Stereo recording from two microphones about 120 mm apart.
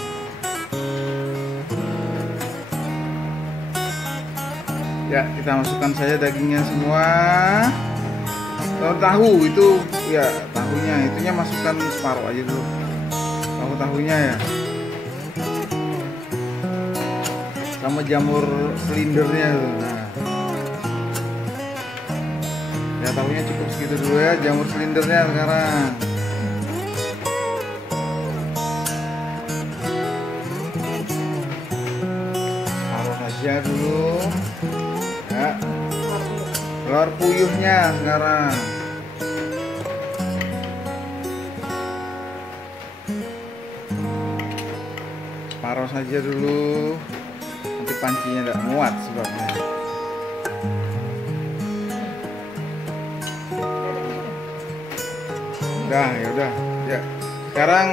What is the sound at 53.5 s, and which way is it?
Music, centre (ahead or behind).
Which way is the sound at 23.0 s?
Centre (ahead or behind).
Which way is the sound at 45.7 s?
10° left (ahead or behind).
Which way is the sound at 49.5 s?
Centre (ahead or behind).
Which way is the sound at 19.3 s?
10° left (ahead or behind).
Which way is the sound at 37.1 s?
Centre (ahead or behind).